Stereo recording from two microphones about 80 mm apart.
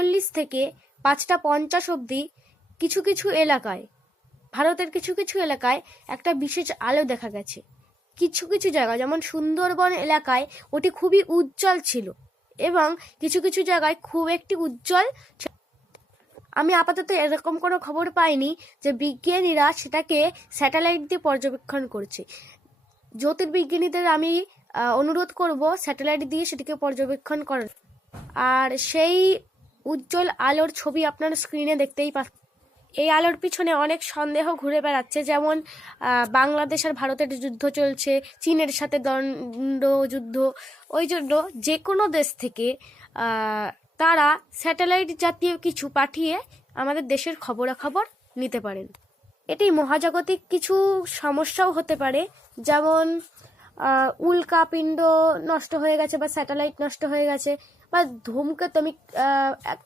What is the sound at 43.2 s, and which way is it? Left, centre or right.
A woman's voice, centre.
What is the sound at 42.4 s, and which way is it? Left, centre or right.
Speech, centre.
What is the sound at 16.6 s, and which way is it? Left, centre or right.
A woman's voice, right.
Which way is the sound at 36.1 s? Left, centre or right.
Centre.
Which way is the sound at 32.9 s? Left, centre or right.
Centre.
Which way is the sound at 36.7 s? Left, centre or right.
Centre.